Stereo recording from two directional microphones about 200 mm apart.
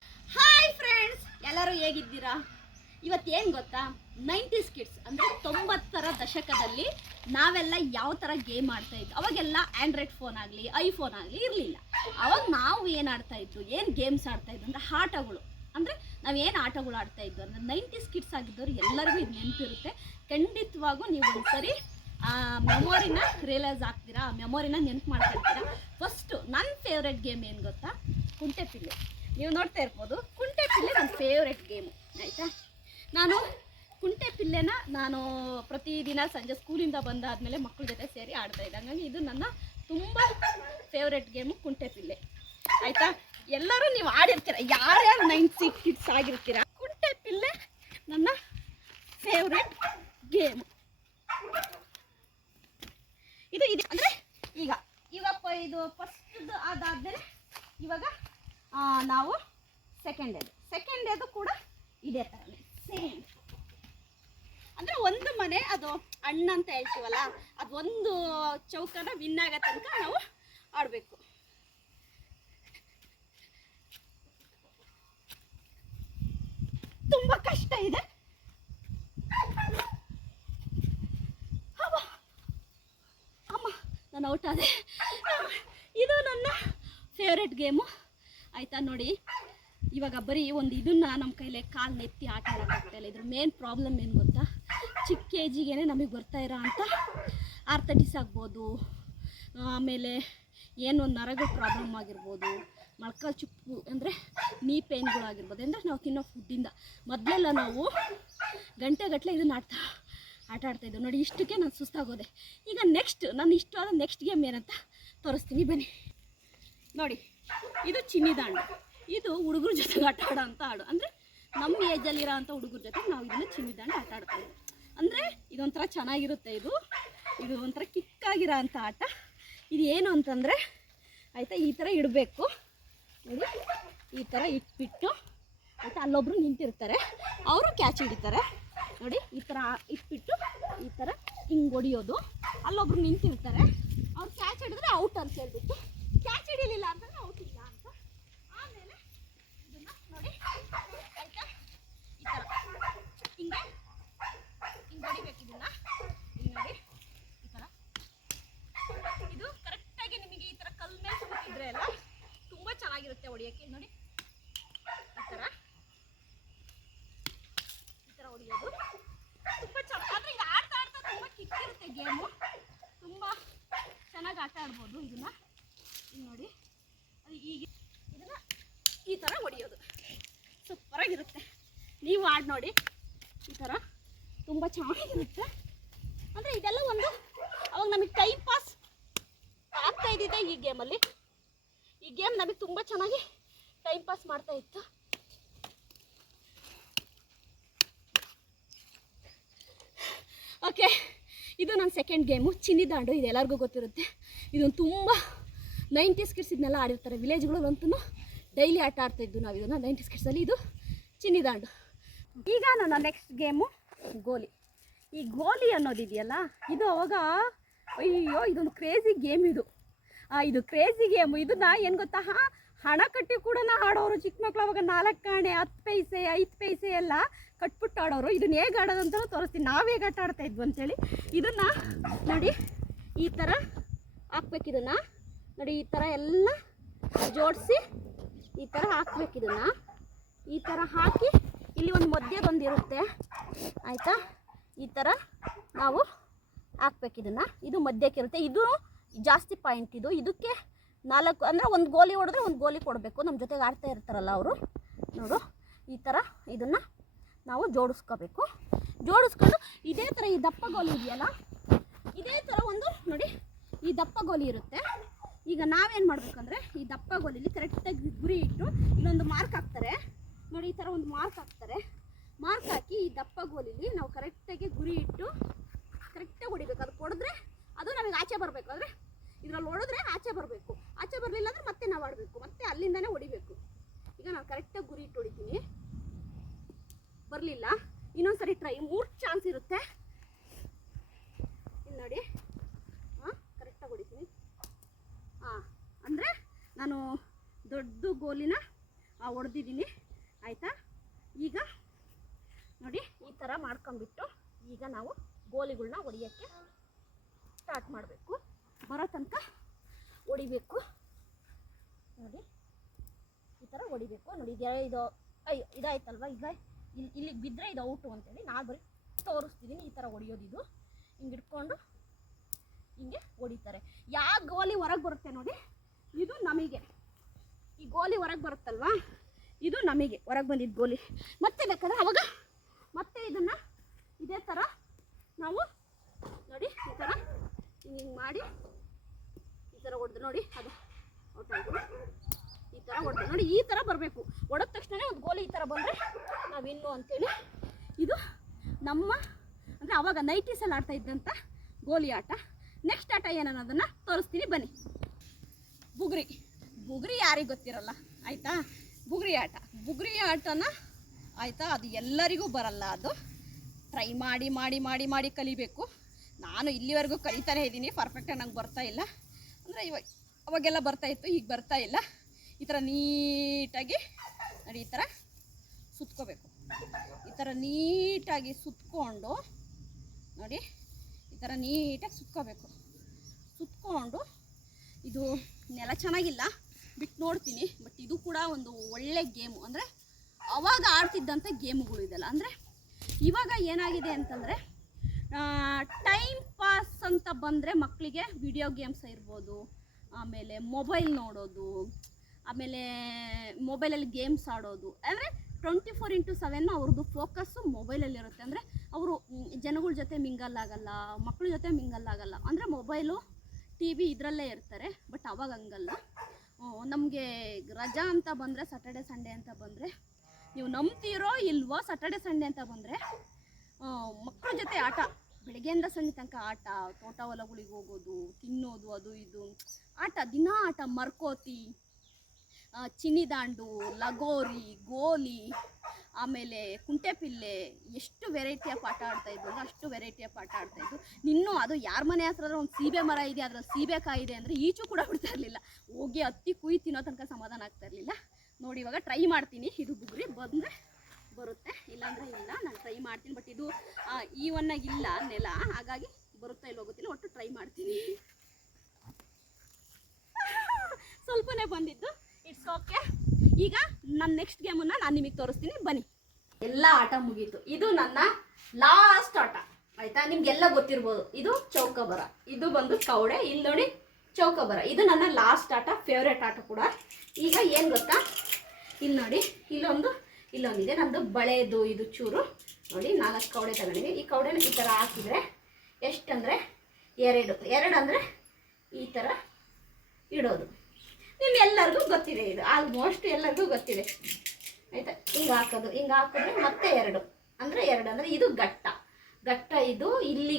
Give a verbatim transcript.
Hi friends, ಎಲ್ಲರೂ ಹೇಗಿದ್ದೀರಾ? ಇವತ್ತೇನು ಗೊತ್ತಾ, ನೈಂಟೀಸ್ ಕಿಡ್ಸ್ ಅಂದರೆ ತೊಂಬತ್ತರ ದಶಕದಲ್ಲಿ ನಾವೆಲ್ಲ ಯಾವ ಥರ ಗೇಮ್ ಆಡ್ತಾ ಇದ್ವಿ. ಅವಾಗೆಲ್ಲ ಆ್ಯಂಡ್ರಾಯ್ಡ್ ಫೋನ್ ಆಗಲಿ ಐಫೋನ್ ಆಗಲಿ ಇರಲಿಲ್ಲ. ಅವಾಗ ನಾವು ಏನು ಆಡ್ತಾ ಇದ್ವು, ಏನು ಗೇಮ್ಸ್ ಆಡ್ತಾ ಇದ್ವು ಅಂದರೆ ಆಟಗಳು. ಅಂದರೆ ನಾವೇನು ಆಟಗಳು ಆಡ್ತಾ ಇದ್ವು ಅಂದರೆ ನೈಂಟೀಸ್ ಕಿಡ್ಸ್ ಆಗಿದ್ದವ್ರು ಎಲ್ಲರಿಗೂ ಇದು ನೆನಪಿರುತ್ತೆ. ಖಂಡಿತವಾಗೂ ನೀವು ಒಂದ್ಸರಿ ಆ ಮೆಮೊರಿನ ರಿಯಲೈಸ್ ಆಗ್ತೀರಾ, ಆ ಮೆಮೊರಿನ ನೆನಪು ಮಾಡ್ಕೊಳ್ತೀರಾ. ಫಸ್ಟು ನನ್ನ ಫೇವ್ರೆಟ್ ಗೇಮ್ ಏನು ಗೊತ್ತಾ, ಕುಂಟೆಪಿಲ್ಲೆ. ನೀವು ನೋಡ್ತಾ ಇರ್ಬೋದು, ಕುಂಟೆಪಿಲ್ಲೆ ನನ್ನ ಫೇವ್ರೆಟ್ ಗೇಮು, ಆಯಿತಾ. ನಾನು ಕುಂಟೆಪಿಲ್ಲೆನ ನಾನು ಪ್ರತಿದಿನ ಸಂಜೆ ಸ್ಕೂಲಿಂದ ಬಂದಾದಮೇಲೆ ಮಕ್ಕಳ ಜೊತೆ ಸೇರಿ ಆಡ್ತಾ ಇದ್ದೆ. ಹಾಗಾಗಿ ಇದು ನನ್ನ ತುಂಬ ಫೇವ್ರೆಟ್ ಗೇಮು ಕುಂಟೆಪಿಲ್ಲೆ, ಆಯಿತಾ. ಎಲ್ಲರೂ ನೀವು ಆಡಿರ್ತೀರ, ಯಾರ್ಯಾರು ನೈಂಟಿ ಕಿಡ್ಸ್ ಆಗಿರ್ತೀರ. ಕುಂಟೆಪಿಲ್ಲೆ ನನ್ನ ಫೇವ್ರೆಟ್ ಗೇಮು. ಇದು ಇದೆ ಅಂದರೆ ಈಗ ಇವಾಗ ಇದು ಫಸ್ಟ್ದು ಅದಾದಮೇಲೆ ಇವಾಗ ನಾವು ಸೆಕೆಂಡ್ ಡೇದು ಸೆಕೆಂಡ್ ಡೇದು ಕೂಡ ಇದೇ ಥರನೇ ಸೇಮ್. ಅಂದರೆ ಒಂದು ಮನೆ ಅದು ಅಣ್ಣ ಅಂತ ಹೇಳ್ತೀವಲ್ಲ, ಅದು ಒಂದು ಚೌಕನ ವಿನ್ ಆಗೋ ತನಕ ನಾವು ಆಡಬೇಕು. ತುಂಬ ಕಷ್ಟ ಇದೆ. ಅಮ್ಮ, ನಾನು ಔಟ್ ಆದೆ. ಇದು ನನ್ನ ಫೇವ್ರೆಟ್ ಗೇಮು, ಆಯಿತಾ. ನೋಡಿ, ಇವಾಗ ಬರೀ ಒಂದು ಇದನ್ನು ನಮ್ಮ ಕೈಲೇ ಕಾಲು ನೆತ್ತಿ ಆಟ ಆಡೋಕ್ಕಾಗ್ತಾಯಿಲ್ಲ. ಇದ್ರ ಮೇನ್ ಪ್ರಾಬ್ಲಮ್ ಏನು ಗೊತ್ತಾ, ಚಿಕ್ಕ ಏಜಿಗೆ ನಮಗೆ ಬರ್ತಾ ಇರೋ ಅಂಥ ಆರ್ಥೈಟಿಸ್ ಆಗ್ಬೋದು, ಆಮೇಲೆ ಏನು ನರಗಳ ಪ್ರಾಬ್ಲಮ್ ಆಗಿರ್ಬೋದು, ಮೊಳಕಾಲು ಚುಪ್ಪು ಅಂದರೆ ನೀ ಪೇನ್ಗಳಾಗಿರ್ಬೋದು. ಅಂದರೆ ನಾವು ತಿನ್ನೋ ಫುಡ್ಡಿಂದ. ಮೊದಲೆಲ್ಲ ನಾವು ಗಂಟೆಗಟ್ಟಲೆ ಇದನ್ನು ಆಡ್ತಾ ಆಟ ಆಡ್ತಾಯಿದ್ದೆವು. ನೋಡಿ, ಇಷ್ಟಕ್ಕೆ ನಾನು ಸುಸ್ತಾಗೋದೆ. ಈಗ ನೆಕ್ಸ್ಟ್ ನಾನು ಇಷ್ಟು ಆದ ನೆಕ್ಸ್ಟ್ ಗೇಮ್ ಏನಂತ ತೋರಿಸ್ತೀನಿ, ಬನ್ನಿ. ನೋಡಿ, ಇದು ಚಿನ್ನಿದಾಂಡು. ಇದು ಹುಡುಗರ ಜೊತೆಗೆ ಆಟ ಆಡೋ ಅಂಥ ಆಡು. ಅಂದರೆ ನಮ್ಮ ಏಜಲ್ಲಿರೋ ಅಂಥ ಹುಡುಗರ ಜೊತೆ ನಾವು ಇದನ್ನು ಚಿನ್ನಿದಾಂಡು ಆಟ ಆಡ್ತಾಯಿದ್ವಿ. ಅಂದರೆ ಇದೊಂಥರ ಚೆನ್ನಾಗಿರುತ್ತೆ. ಇದು ಇದು ಒಂಥರ ಕಿಕ್ಕಾಗಿರೋ ಅಂಥ ಆಟ. ಇದು ಏನು ಅಂತಂದರೆ, ಆಯಿತಾ, ಈ ಥರ ಇಡಬೇಕು. ನೋಡಿ, ಈ ಥರ ಇಟ್ಬಿಟ್ಟು, ಆಯಿತಾ, ಅಲ್ಲೊಬ್ಬರು ನಿಂತಿರ್ತಾರೆ, ಅವರು ಕ್ಯಾಚ್ ಹಿಡಿತಾರೆ. ನೋಡಿ, ಈ ಥರ ಇಟ್ಬಿಟ್ಟು ಈ ಥರ ಹಿಂಗೆ ಹೊಡಿಯೋದು. ಅಲ್ಲೊಬ್ರು ನಿಂತಿರ್ತಾರೆ, ಅವ್ರು ಕ್ಯಾಚ್ ಹಿಡಿದ್ರೆ ಔಟ್ ಅಂತ ಹೇಳ್ಬಿಟ್ಟು, ಕ್ಯಾಚ್ ಹಿಡಿಲಿಲ್ಲ ಅಂತಂದರೆ ಔಟ್ ಇಲ್ಲ ಅಂತ. ಆಮೇಲೆ ಇದನ್ನು ನೋಡಿ, ಆಯಿತಾ, ಈ ಥರ ಹಿಂಗೆ ಹಿಂಗೆ ಹೊಡಿಬೇಕು. ಇದನ್ನು ಹಿಂಗೆ ನೋಡಿ, ಈ ಥರ. ಇದು ಕರೆಕ್ಟಾಗಿ ನಿಮಗೆ ಈ ಥರ ಕಲ್ ಮೇಲೆ ಕೂತಿದ್ರೆ ಎಲ್ಲ ತುಂಬ ಚೆನ್ನಾಗಿರುತ್ತೆ ಹೊಡಿಯೋಕ್ಕೆ. ನೋಡಿ, ಈ ಥರ ಈ ಥರ ಹೊಡಿಯೋದು ತುಂಬ ಚೆನ್ನಾಗಿ. ಅಂದರೆ ಇದು ಆಡ್ತಾ ಆಡ್ತಾ ತುಂಬ ಕಿಕ್ಕಿರುತ್ತೆ ಗೇಮು, ತುಂಬ ಚೆನ್ನಾಗಿ ಆಟ ಆಡ್ಬೋದು ಇದನ್ನು. ಈಗ ನೋಡಿ, ಅದು ಈಗ ಇದನ್ನು ಈ ಥರ ಹೊಡಿಯೋದು ಸೂಪರಾಗಿರುತ್ತೆ. ನೀವು ಆಡಿ ನೋಡಿ, ಈ ಥರ ತುಂಬ ಚೆನ್ನಾಗಿರುತ್ತೆ. ಅಂದರೆ ಇದೆಲ್ಲ ಒಂದು ಅವಾಗ ನಮಗೆ ಟೈಮ್ ಪಾಸ್ ಆಗ್ತಾ ಇದ್ದಿದೆ ಈ ಗೇಮಲ್ಲಿ. ಈ ಗೇಮ್ ನಮಗೆ ತುಂಬ ಚೆನ್ನಾಗಿ ಟೈಮ್ ಪಾಸ್ ಮಾಡ್ತಾ ಇತ್ತು. ಓಕೆ, ಇದು ನನ್ನ ಸೆಕೆಂಡ್ ಗೇಮು ಚಿನ್ನಿದಾಂಡು. ಇದು ಎಲ್ಲರಿಗೂ ಗೊತ್ತಿರುತ್ತೆ. ಇದೊಂದು ತುಂಬ ನೈಂಟೀಸ್ ಕಿಡ್ಸ್ ಇದನ್ನೆಲ್ಲ ಆಡಿರ್ತಾರೆ. ವಿಲೇಜ್ಗಳಲ್ಲಂತೂ ಡೈಲಿ ಆಟ ಆಡ್ತಾಯಿದ್ದು ನಾವು ಇದನ್ನು ನೈಂಟೀಸ್ ಕಿಡ್ಸಲ್ಲಿ. ಇದು ಚಿನ್ನಿದಾಂಡು. ಈಗ ನನ್ನ ನೆಕ್ಸ್ಟ್ ಗೇಮು ಗೋಲಿ. ಈ ಗೋಲಿ ಅನ್ನೋದಿದೆಯಲ್ಲ, ಇದು ಅವಾಗ ಅಯ್ಯೋ ಇದೊಂದು ಕ್ರೇಜಿ ಗೇಮ್. ಇದು ಇದು ಕ್ರೇಜಿ ಗೇಮು. ಇದನ್ನ ಏನು ಗೊತ್ತಾ, ಹಾಂ, ಹಣ ಕಟ್ಟಿ ಕೂಡ ಆಡೋರು ಚಿಕ್ಕ ಮಕ್ಕಳು. ಅವಾಗ ನಾಲ್ಕು ಆಣೆ, ಹತ್ತು ಪೈಸೆ, ಐದು ಪೈಸೆ ಎಲ್ಲ ಕಟ್ಬಿಟ್ಟು ಆಡೋರು. ಇದನ್ನ ಹೇಗೆ ಆಡೋದಂತ ತೋರಿಸ್ತೀನಿ, ನಾವು ಹೇಗೆ ಆಟ ಆಡ್ತಾ ಇದ್ವು ಅಂತೇಳಿ. ಇದನ್ನು ನೋಡಿ, ಈ ಥರ ಹಾಕ್ಬೇಕು. ಇದನ್ನು ನೋಡಿ, ಈ ಥರ ಎಲ್ಲ ಜೋಡಿಸಿ ಈ ಥರ ಹಾಕ್ಬೇಕು. ಇದನ್ನು ಈ ಥರ ಹಾಕಿ ಇಲ್ಲಿ ಒಂದು ಮಧ್ಯದೊಂದು ಇರುತ್ತೆ, ಆಯಿತಾ. ಈ ಥರ ನಾವು ಹಾಕ್ಬೇಕು. ಇದನ್ನು ಇದು ಮಧ್ಯಕ್ಕೆ ಇರುತ್ತೆ. ಇದು ಜಾಸ್ತಿ ಪಾಯಿಂಟ್. ಇದು ಇದಕ್ಕೆ ನಾಲ್ಕು ಅಂದರೆ ಒಂದು ಗೋಲಿ ಹೊಡೆದ್ರೆ ಒಂದು ಗೋಲಿ ಕೊಡಬೇಕು. ನಮ್ಮ ಜೊತೆಗೆ ಆಡ್ತಾ ಇರ್ತಾರಲ್ಲ ಅವರು. ನೋಡು, ಈ ಥರ ಇದನ್ನು ನಾವು ಜೋಡಿಸ್ಕೋಬೇಕು. ಜೋಡಿಸ್ಕೊಂಡು ಇದೇ ಥರ ಈ ದಪ್ಪ ಗೋಲಿ ಇದೆಯಲ್ಲ, ಇದೇ ಥರ ಒಂದು ನೋಡಿ ಈ ದಪ್ಪ ಗೋಲಿ ಇರುತ್ತೆ. ಈಗ ನಾವೇನು ಮಾಡಬೇಕಂದ್ರೆ ಈ ದಪ್ಪ ಗೋಲಿಲಿ ಕರೆಕ್ಟಾಗಿ ಗುರಿ ಇಟ್ಟು ಇಲ್ಲೊಂದು ಮಾರ್ಕ್ ಹಾಕ್ತಾರೆ ನೋಡಿ, ಈ ಥರ ಒಂದು ಮಾರ್ಕ್ ಹಾಕ್ತಾರೆ. ಮಾರ್ಕ್ ಹಾಕಿ ಈ ದಪ್ಪ ಗೋಲಿಲಿ ನಾವು ಕರೆಕ್ಟಾಗಿ ಗುರಿ ಇಟ್ಟು ಕರೆಕ್ಟಾಗಿ ಹೊಡಿಬೇಕು. ಅದು ಹೊಡೆದ್ರೆ ಅದು ನಮಗೆ ಆಚೆ ಬರಬೇಕು. ಅಂದರೆ ಇದರಲ್ಲಿ ಹೊಡೆದ್ರೆ ಆಚೆ ಬರಬೇಕು. ಆಚೆ ಬರಲಿಲ್ಲ ಅಂದರೆ ಮತ್ತೆ ನಾವು ಆಡಬೇಕು, ಮತ್ತೆ ಅಲ್ಲಿಂದನೇ ಹೊಡಿಬೇಕು. ಈಗ ನಾನು ಕರೆಕ್ಟಾಗಿ ಗುರಿ ಇಟ್ಟು ಹೊಡಿತೀನಿ, ಬರಲಿಲ್ಲ, ಇನ್ನೊಂದು ಸರಿ ಟ್ರೈ, ಮೂರು ಚಾನ್ಸ್ ಇರುತ್ತೆ. ಇಲ್ಲಿ ನೋಡಿ, ಹಾಂ ಕರೆಕ್ಟಾಗಿ ಹೊಡಿತೀನಿ. ಹಾಂ ಅಂದರೆ ನಾನು ದೊಡ್ಡ ಗೋಲಿನ ಹೊಡೆದಿದ್ದೀನಿ ಆಯಿತಾ. ಈಗ ನೋಡಿ ಈ ಥರ ಮಾಡ್ಕೊಂಬಿಟ್ಟು ಈಗ ನಾವು ಗೋಲಿಗಳನ್ನ ಹೊಡಿಯೋಕ್ಕೆ ಸ್ಟಾರ್ಟ್ ಮಾಡಬೇಕು. ಬರೋ ತನಕ ಹೊಡಿಬೇಕು. ನೋಡಿ ಈ ಥರ ಹೊಡಿಬೇಕು. ನೋಡಿ ಇದು ಇದು ಅಯ್ಯೋ ಇದಾಯ್ತಲ್ವ, ಈಗ ಇಲ್ಲಿ ಇಲ್ಲಿಗೆ ಬಿದ್ದರೆ ಇದು ಔಟು ಅಂತೇಳಿ ನಾನು ಬರೀ ತೋರಿಸ್ತಿದ್ದೀನಿ. ಈ ಥರ ಹೊಡಿಯೋದಿದು, ಹಿಂಗೆ ಇಟ್ಕೊಂಡು ಹಿಂಗೆ ಹೊಡಿತಾರೆ. ಯಾವ ಗೋಲಿ ಹೊರಗೆ ಬರುತ್ತೆ ನೋಡಿ, ಇದು ನಮಗೆ ಈ ಗೋಲಿ ಹೊರಗೆ ಬರುತ್ತಲ್ವಾ, ಇದು ನಮಗೆ ಹೊರಗೆ ಬಂದಿದ್ದು ಗೋಲಿ. ಮತ್ತೆ ಬೇಕಾದ್ರೆ ಅವಾಗ ಮತ್ತೆ ಇದನ್ನು ಇದೇ ಥರ ನಾವು ನೋಡಿ ಈ ಥರ ಹಿಂಗೆ ಹಿಂಗೆ ಮಾಡಿ ಈ ಥರ ಹೊಡೆದು ನೋಡಿ ಅದು ಔಟ್ ಆಯಿತು. ಈ ಥರ ಹೊಡೆದು ನೋಡಿ, ಈ ಥರ ಬರಬೇಕು. ಹೊಡೆದ ತಕ್ಷಣ ಒಂದು ಗೋಲಿ ಈ ಥರ ಬಂದರೆ ನಾವಿನ್ನು ಅಂತೇಳಿ ಇದು ನಮ್ಮ ಅಂದರೆ ಆವಾಗ ನೈಟೀಸಲ್ಲಿ ಆಡ್ತಾ ಇದ್ದಂಥ ಗೋಲಿ ಆಟ. ನೆಕ್ಸ್ಟ್ ಆಟ ಏನನ್ನೋದನ್ನು ತೋರಿಸ್ತೀನಿ ಬನ್ನಿ. ಬುಗುರಿ. ಬುಗುರಿ ಯಾರಿಗೆ ಗೊತ್ತಿರಲ್ಲ ಆಯಿತಾ. ಬುಗುರಿ ಆಟ ಬುಗುರಿ ಆಟನ ಆಯಿತಾ, ಅದು ಎಲ್ಲರಿಗೂ ಬರಲ್ಲ. ಅದು ಟ್ರೈ ಮಾಡಿ ಮಾಡಿ ಮಾಡಿ ಮಾಡಿ ಕಲಿಬೇಕು. ನಾನು ಇಲ್ಲಿವರೆಗೂ ಕಲಿತಾನೇ ಇದ್ದೀನಿ, ಪರ್ಫೆಕ್ಟಾಗಿ ನಂಗೆ ಬರ್ತಾ ಇಲ್ಲ. ಅಂದರೆ ಇವಾಗ ಅವಾಗೆಲ್ಲ ಬರ್ತಾಯಿತ್ತು, ಈಗ ಬರ್ತಾ ಇಲ್ಲ. ಈ ಥರ ನೀಟಾಗಿ ನೋಡಿ ಈ ಥರ ಸುತ್ಕೋಬೇಕು. ಈ ಥರ ನೀಟಾಗಿ ಸುತ್ಕೊಂಡು ನೋಡಿ ಈ ಥರ ನೀಟಾಗಿ ಸುತ್ಕೋಬೇಕು. ಸುತ್ಕೊಂಡು ಇದು ನೆಲ ಚೆನ್ನಾಗಿಲ್ಲ ಬಿಟ್ಟು ನೋಡ್ತೀನಿ, ಬಟ್ ಇದು ಕೂಡ ಒಂದು ಒಳ್ಳೆ ಗೇಮು. ಅಂದರೆ ಅವಾಗ ಆಡ್ತಿದ್ದಂಥ ಗೇಮುಗಳು ಇದೆಲ್ಲ. ಅಂದರೆ ಇವಾಗ ಏನಾಗಿದೆ ಅಂತಂದರೆ ಟೈಮ್ ಪಾಸ್ ಅಂತ ಬಂದರೆ ಮಕ್ಕಳಿಗೆ ವಿಡಿಯೋ ಗೇಮ್ಸ್ ಇರ್ಬೋದು, ಆಮೇಲೆ ಮೊಬೈಲ್ ನೋಡೋದು, ಆಮೇಲೆ ಮೊಬೈಲಲ್ಲಿ ಗೇಮ್ಸ್ ಆಡೋದು. ಅಂದರೆ ಟ್ವೆಂಟಿ ಫೋರ್ ಇಂಟು ಸೆವೆನ್ನು ಅವ್ರದ್ದು ಫೋಕಸ್ಸು ಮೊಬೈಲಲ್ಲಿರುತ್ತೆ. ಅಂದರೆ ಅವರು ಜನಗಳ ಜೊತೆ ಮಿಂಗಲ್ ಆಗಲ್ಲ, ಮಕ್ಕಳ ಜೊತೆ ಮಿಂಗಲ್ ಆಗಲ್ಲ. ಅಂದರೆ ಮೊಬೈಲು ಟಿ ವಿ ಇದರಲ್ಲೇ ಇರ್ತಾರೆ. ಬಟ್ ಅವಾಗ ಹಂಗಲ್ಲ. ನಮಗೆ ರಜಾ ಅಂತ ಬಂದರೆ ಸ್ಯಾಟರ್ಡೆ ಸಂಡೇ ಅಂತ ಬಂದರೆ, ನೀವು ನಂಬ್ತೀರೋ ಇಲ್ವೋ, ಸ್ಯಾಟರ್ಡೆ ಸಂಡೇ ಅಂತ ಬಂದರೆ ಮಕ್ಕಳ ಜೊತೆ ಆಟ, ಬೆಳಗ್ಗೆಯಿಂದ ಸಂಜೆ ತನಕ ಆಟ, ತೋಟ ಹೊಲಗಳಿಗೆ ಹೋಗೋದು, ತಿನ್ನೋದು, ಅದು ಇದು ಆಟ, ದಿನ ಆಟ. ಮರ್ಕೋತಿ, ಚಿನ್ನಿದಾಂಡು, ಲಗೋರಿ, ಗೋಲಿ, ಆಮೇಲೆ ಕುಂಟೆಪಿಲ್ಲೆ, ಎಷ್ಟು ವೆರೈಟಿ ಆಫ್ ಆಟ ಆಡ್ತಾಯಿದ್ದು ಅಂದರೆ ಅಷ್ಟು ವೆರೈಟಿ ಆಫ್ ಆಟ ಆಡ್ತಾಯಿದ್ದು. ಇನ್ನೂ ಅದು ಯಾರ ಮನೆ ಹತ್ರ ಒಂದು ಸೀಬೆ ಮರ ಇದೆ, ಅದರಲ್ಲಿ ಸೀಬೆಕಾಯಿ ಇದೆ ಅಂದರೆ ಈಚು ಕೂಡ ಬಿಡ್ತಾ ಇರಲಿಲ್ಲ. ಹೋಗಿ ಹತ್ತಿ ಕುಯ್ ತಿನ್ನೋ ತನಕ ಸಮಾಧಾನ ಆಗ್ತಾ ಇರಲಿಲ್ಲ. ನೋಡಿ ಇವಾಗ ಟ್ರೈ ಮಾಡ್ತೀನಿ. ಇದು ಬುಗುರಿ ಬಂದರೆ ಬರುತ್ತೆ, ಇಲ್ಲಾಂದರೆ ಇಲ್ಲ. ನಾನು ಟ್ರೈ ಮಾಡ್ತೀನಿ. ಬಟ್ ಇದು ಈವನ್ನಾಗಿಲ್ಲ ನೆಲ, ಹಾಗಾಗಿ ಬರುತ್ತಾ ಇಲ್ಲ ಹೋಗುತ್ತಿಲ್ಲ. ಒಟ್ಟು ಟ್ರೈ ಮಾಡ್ತೀನಿ. ಸ್ವಲ್ಪನೇ ಬಂದಿದ್ದು, ಇಟ್ಸ್ ಓಕೆ. ಈಗ ನನ್ನ ನೆಕ್ಸ್ಟ್ ಗೇಮನ್ನು ನಾನು ನಿಮಗೆ ತೋರಿಸ್ತೀನಿ ಬನ್ನಿ. ಎಲ್ಲ ಆಟ ಮುಗೀತು. ಇದು ನನ್ನ ಲಾಸ್ಟ್ ಆಟ ಆಯಿತಾ. ನಿಮಗೆಲ್ಲ ಗೊತ್ತಿರ್ಬೋದು, ಇದು ಚೌಕಬರ, ಇದು ಬಂದು ಕವಡೆ. ಇಲ್ಲಿ ನೋಡಿ ಚೌಕಬರ, ಇದು ನನ್ನ ಲಾಸ್ಟ್ ಆಟ, ಫೇವ್ರೇಟ್ ಆಟ ಕೂಡ. ಈಗ ಏನು ಗೊತ್ತಾ, ಇಲ್ಲಿ ನೋಡಿ ಇಲ್ಲೊಂದು ಇಲ್ಲೊಂದಿದೆ ನಮ್ಮದು ಬಳೆದು ಇದು ಚೂರು ನೋಡಿ. ನಾಲ್ಕು ಕವಡೆ ತಗೊಂಡಿವಿ. ಈ ಕವಡೆನ ಈ ಥರ ಹಾಕಿದರೆ ಎಷ್ಟಂದರೆ ಎರಡು ಎರಡು ಅಂದರೆ ಈ ಥರ ಇಡೋದು. ನಿಮ್ಮೆಲ್ಲರಿಗೂ ಗೊತ್ತಿದೆ, ಇದು ಆಲ್ಮೋಸ್ಟ್ ಎಲ್ಲರಿಗೂ ಗೊತ್ತಿದೆ ಆಯಿತಾ. ಹಿಂಗೆ ಹಾಕೋದು, ಹಿಂಗೆ ಹಾಕಿದ್ರೆ ಮತ್ತೆ ಎರಡು ಅಂದರೆ ಎರಡು ಅಂದರೆ ಇದು ಗಟ್ಟ ಗಟ್ಟ ಇದು ಇಲ್ಲಿ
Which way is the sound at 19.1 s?
30° left (ahead or behind).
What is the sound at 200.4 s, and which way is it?
A woman's voice, 10° left (ahead or behind).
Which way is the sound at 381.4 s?
5° left (ahead or behind).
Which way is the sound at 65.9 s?
Centre (ahead or behind).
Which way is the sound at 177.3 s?
10° left (ahead or behind).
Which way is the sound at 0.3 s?
10° left (ahead or behind).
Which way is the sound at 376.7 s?
20° left (ahead or behind).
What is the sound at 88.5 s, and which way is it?
A woman's voice, 5° right (ahead or behind).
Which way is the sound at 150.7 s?
20° left (ahead or behind).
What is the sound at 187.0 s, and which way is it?
Dog, 25° left (ahead or behind).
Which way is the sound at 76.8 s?
5° right (ahead or behind).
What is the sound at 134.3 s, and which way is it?
Speech, 35° left (ahead or behind).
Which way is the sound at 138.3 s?
25° left (ahead or behind).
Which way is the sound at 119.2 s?
10° left (ahead or behind).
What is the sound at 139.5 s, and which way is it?
Speech, 10° left (ahead or behind).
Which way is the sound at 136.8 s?
40° left (ahead or behind).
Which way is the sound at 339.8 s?
10° left (ahead or behind).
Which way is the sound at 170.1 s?
10° left (ahead or behind).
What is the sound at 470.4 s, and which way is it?
A woman's voice, 10° right (ahead or behind).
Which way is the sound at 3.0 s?
5° left (ahead or behind).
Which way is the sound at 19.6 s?
5° left (ahead or behind).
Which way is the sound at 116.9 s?
10° left (ahead or behind).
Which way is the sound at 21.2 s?
25° left (ahead or behind).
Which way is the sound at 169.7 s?
10° left (ahead or behind).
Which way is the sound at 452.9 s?
5° right (ahead or behind).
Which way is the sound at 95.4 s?
Centre (ahead or behind).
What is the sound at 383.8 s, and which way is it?
Speech, centre (ahead or behind).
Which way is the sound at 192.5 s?
15° left (ahead or behind).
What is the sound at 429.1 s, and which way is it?
Speech, centre (ahead or behind).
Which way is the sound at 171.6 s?
10° left (ahead or behind).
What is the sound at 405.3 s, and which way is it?
Speech, centre (ahead or behind).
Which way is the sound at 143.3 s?
20° left (ahead or behind).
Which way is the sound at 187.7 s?
20° left (ahead or behind).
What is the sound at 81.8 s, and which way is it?
Dog, 5° right (ahead or behind).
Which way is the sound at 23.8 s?
5° left (ahead or behind).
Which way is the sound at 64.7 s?
5° left (ahead or behind).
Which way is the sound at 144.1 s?
15° left (ahead or behind).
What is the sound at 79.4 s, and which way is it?
Dog, 10° right (ahead or behind).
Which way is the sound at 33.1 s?
15° left (ahead or behind).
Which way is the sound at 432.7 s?
Centre (ahead or behind).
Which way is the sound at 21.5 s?
5° left (ahead or behind).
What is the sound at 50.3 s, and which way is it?
Speech, 15° right (ahead or behind).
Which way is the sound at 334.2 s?
15° left (ahead or behind).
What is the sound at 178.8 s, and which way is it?
Speech, centre (ahead or behind).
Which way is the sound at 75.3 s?
5° right (ahead or behind).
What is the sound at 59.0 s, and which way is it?
Speech, 10° right (ahead or behind).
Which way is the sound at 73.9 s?
Centre (ahead or behind).